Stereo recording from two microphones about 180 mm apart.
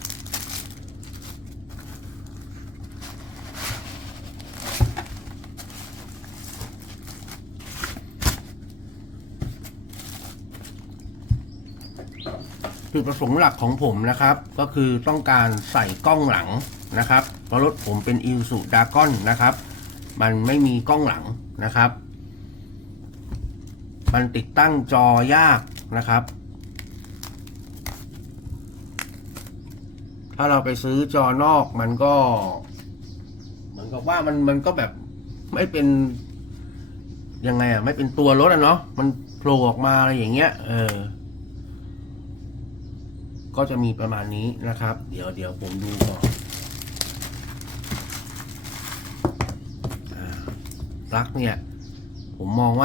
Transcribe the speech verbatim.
จุดประสงค์หลักของผมนะครับก็คือต้องการใส่กล้องหลังนะครับเพราะรถผมเป็น Isuzu Dragon นะครับมันไม่มีกล้องหลังนะครับมันติดตั้งจอยากนะครับถ้าเราไปซื้อจอนอกมันก็เหมือนกับว่ามันมันก็แบบไม่เป็นยังไงอ่ะไม่เป็นตัวรถอ่ะเนาะมันโผล่ออกมาอะไรอย่างเงี้ยเออก็จะมีประมาณนี้นะครับเดี๋ยวเดี๋ยวผมดูก่อนปลั๊กเนี่ยผมมองว่า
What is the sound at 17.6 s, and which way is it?
Speech, 50° left (ahead or behind).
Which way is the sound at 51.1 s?
50° left (ahead or behind).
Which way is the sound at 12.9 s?
50° left (ahead or behind).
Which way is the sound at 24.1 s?
55° left (ahead or behind).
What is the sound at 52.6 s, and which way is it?
Speech, 50° left (ahead or behind).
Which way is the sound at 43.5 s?
40° left (ahead or behind).